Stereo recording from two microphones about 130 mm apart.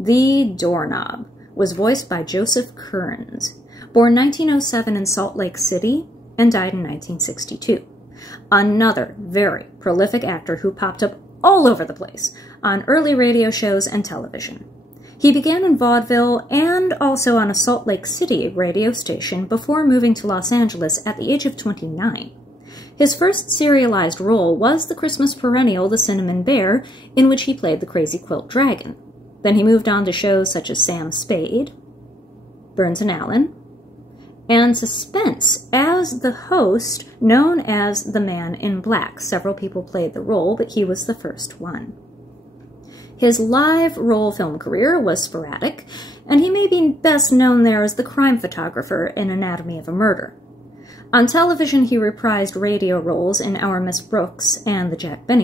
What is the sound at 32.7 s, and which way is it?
A woman's voice, 40° left (ahead or behind).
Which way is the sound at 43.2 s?
30° left (ahead or behind).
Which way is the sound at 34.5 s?
35° left (ahead or behind).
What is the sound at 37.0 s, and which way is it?
A woman's voice, 25° left (ahead or behind).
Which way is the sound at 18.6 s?
30° left (ahead or behind).